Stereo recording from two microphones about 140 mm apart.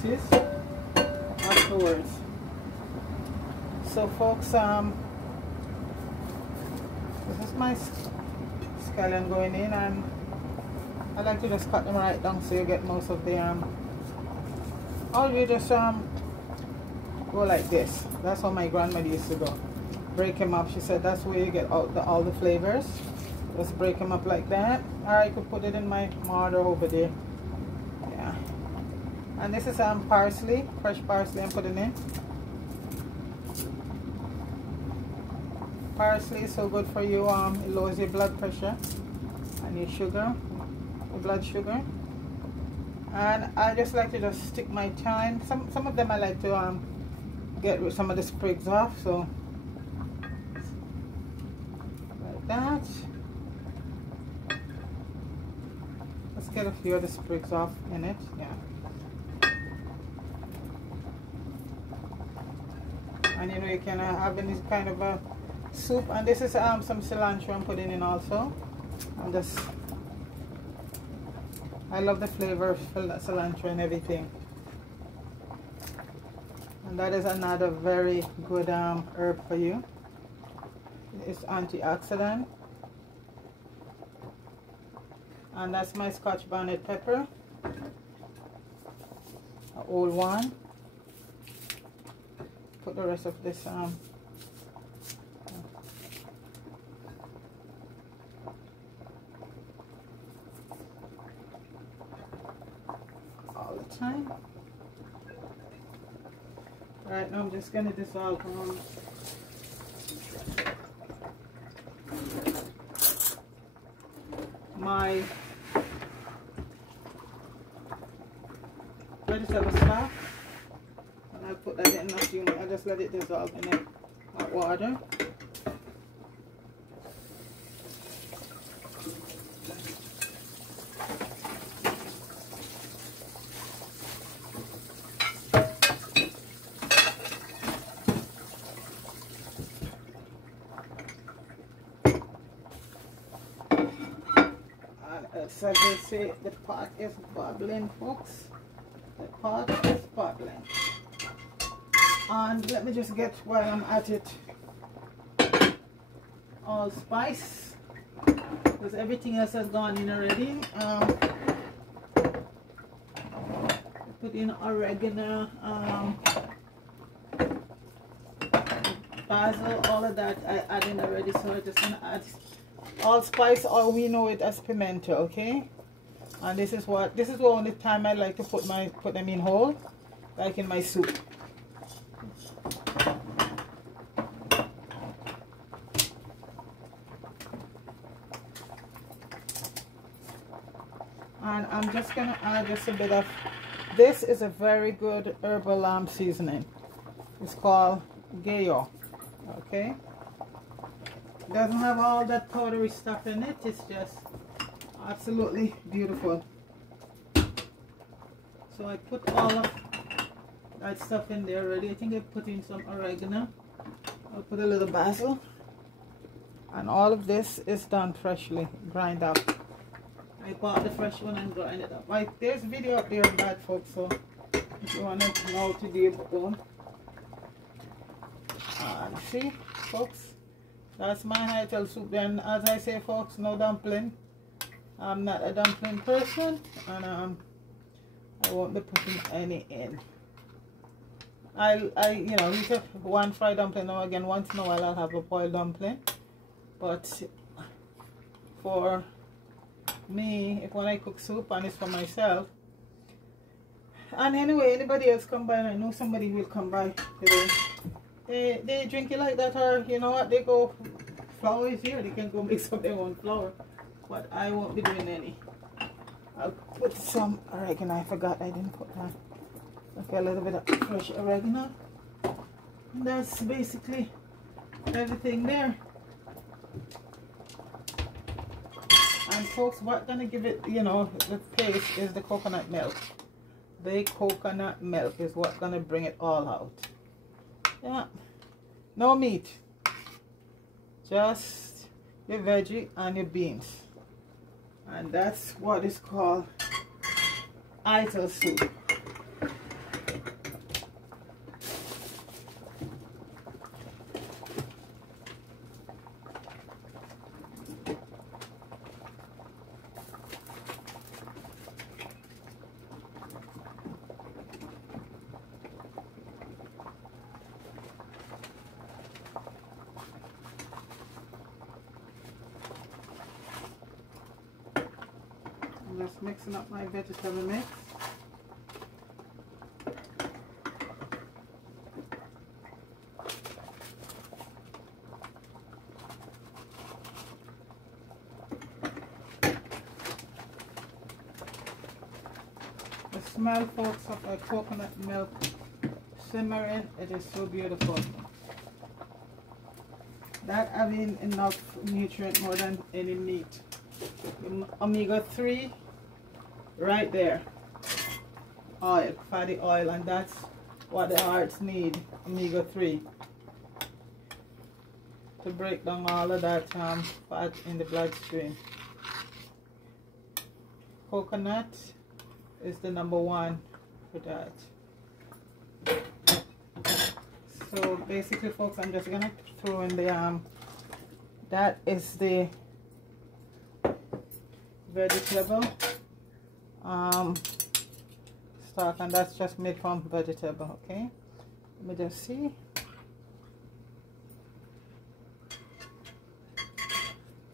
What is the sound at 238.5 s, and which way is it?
Speech, 30° left (ahead or behind).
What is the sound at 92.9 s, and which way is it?
Speech, 35° left (ahead or behind).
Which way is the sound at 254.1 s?
40° left (ahead or behind).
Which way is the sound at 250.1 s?
35° left (ahead or behind).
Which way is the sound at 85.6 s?
40° left (ahead or behind).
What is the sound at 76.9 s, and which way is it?
Speech, 25° left (ahead or behind).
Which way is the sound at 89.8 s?
35° left (ahead or behind).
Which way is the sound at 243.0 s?
40° left (ahead or behind).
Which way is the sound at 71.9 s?
25° left (ahead or behind).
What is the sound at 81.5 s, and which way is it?
Speech, 35° left (ahead or behind).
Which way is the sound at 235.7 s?
25° right (ahead or behind).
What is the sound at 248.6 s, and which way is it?
Speech, 30° left (ahead or behind).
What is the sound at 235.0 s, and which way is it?
Speech, 35° left (ahead or behind).